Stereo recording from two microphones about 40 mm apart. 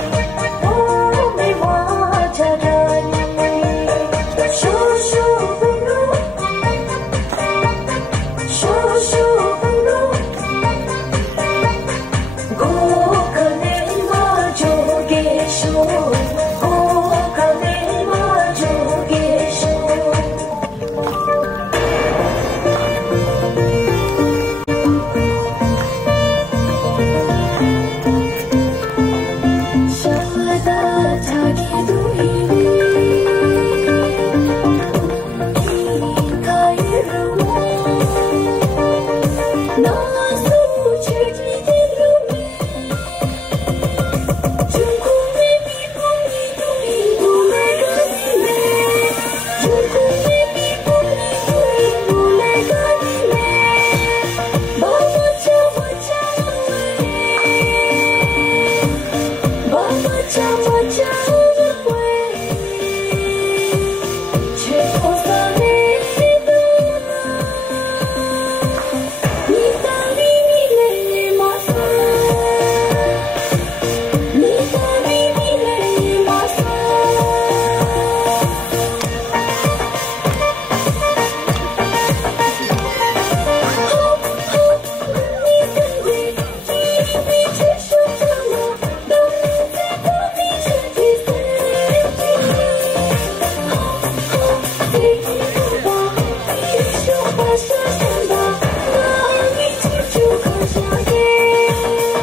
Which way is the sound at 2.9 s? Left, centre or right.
Left.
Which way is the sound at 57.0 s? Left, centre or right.
Left.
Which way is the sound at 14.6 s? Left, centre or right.
Left.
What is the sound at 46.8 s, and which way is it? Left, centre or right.
Music, left.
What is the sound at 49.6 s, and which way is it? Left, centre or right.
Music, left.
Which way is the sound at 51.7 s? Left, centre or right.
Left.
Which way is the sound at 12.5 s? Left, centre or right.
Left.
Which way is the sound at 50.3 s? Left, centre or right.
Left.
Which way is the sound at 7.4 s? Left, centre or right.
Left.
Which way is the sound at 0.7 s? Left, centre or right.
Left.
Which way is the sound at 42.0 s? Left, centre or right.
Left.